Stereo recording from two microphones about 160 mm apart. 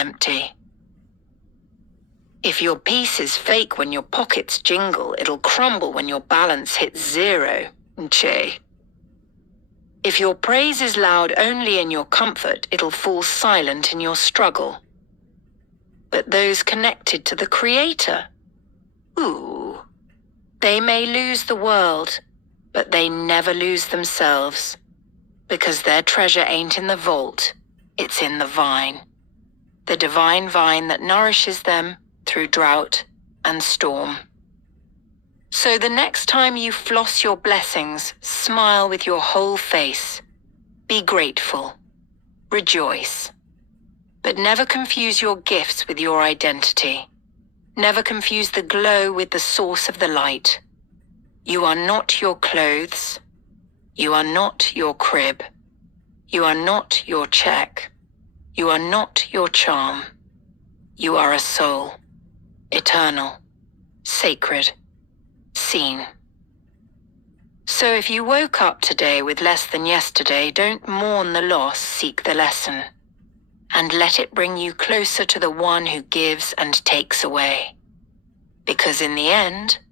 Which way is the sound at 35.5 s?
50° left (ahead or behind).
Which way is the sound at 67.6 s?
50° left (ahead or behind).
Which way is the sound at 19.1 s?
50° left (ahead or behind).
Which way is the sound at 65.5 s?
50° left (ahead or behind).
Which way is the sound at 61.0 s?
50° left (ahead or behind).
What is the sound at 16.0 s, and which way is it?
Speech, 50° left (ahead or behind).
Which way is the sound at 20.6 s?
50° left (ahead or behind).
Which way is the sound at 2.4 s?
50° left (ahead or behind).